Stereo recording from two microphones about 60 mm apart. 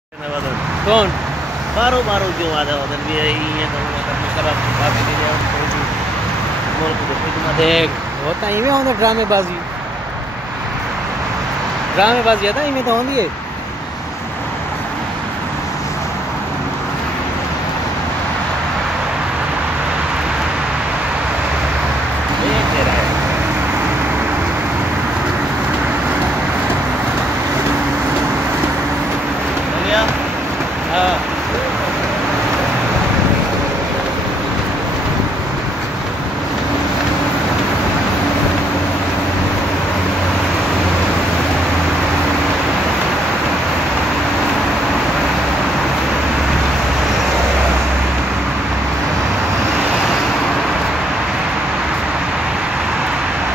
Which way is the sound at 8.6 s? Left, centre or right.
Right.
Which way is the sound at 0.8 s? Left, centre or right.
Right.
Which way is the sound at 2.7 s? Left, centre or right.
Right.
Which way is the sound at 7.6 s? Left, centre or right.
Centre.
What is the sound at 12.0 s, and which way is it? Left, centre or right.
Speech, right.